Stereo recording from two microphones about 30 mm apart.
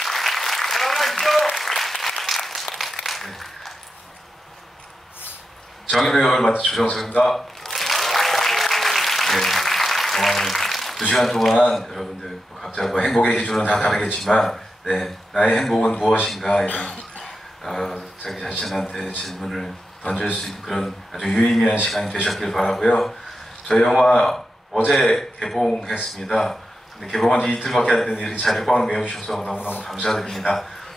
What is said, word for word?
정인의 역을 맡은 조정석입니다. 네, 어, 두 시간 동안 여러분들 각자 뭐 행복의 기준은 다 다르겠지만, 네, 나의 행복은 무엇인가 이런 어, 자기 자신한테 질문을 던질 수 있는 그런 아주 유의미한 시간이 되셨길 바라고요. 저희 영화 어제 개봉했습니다. 근데 개봉한 지 이틀밖에 안 된 일이 자리를 꽉 메워주셔서 너무너무 감사드립니다.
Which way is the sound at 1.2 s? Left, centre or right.
Centre.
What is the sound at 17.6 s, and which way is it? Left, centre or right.
A man's voice, centre.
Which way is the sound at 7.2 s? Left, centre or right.
Centre.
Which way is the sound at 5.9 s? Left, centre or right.
Centre.